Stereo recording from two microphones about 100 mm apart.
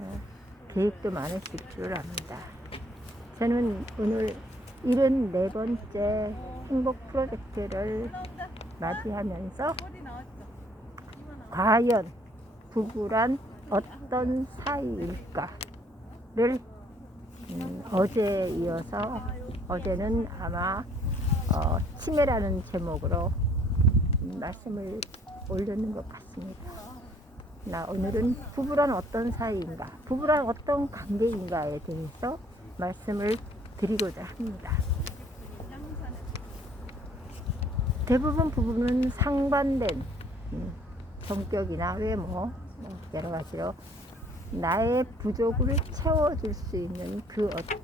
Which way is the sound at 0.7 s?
35° right (ahead or behind).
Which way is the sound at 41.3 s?
40° right (ahead or behind).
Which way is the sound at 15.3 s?
35° right (ahead or behind).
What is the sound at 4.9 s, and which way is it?
Speech, 35° right (ahead or behind).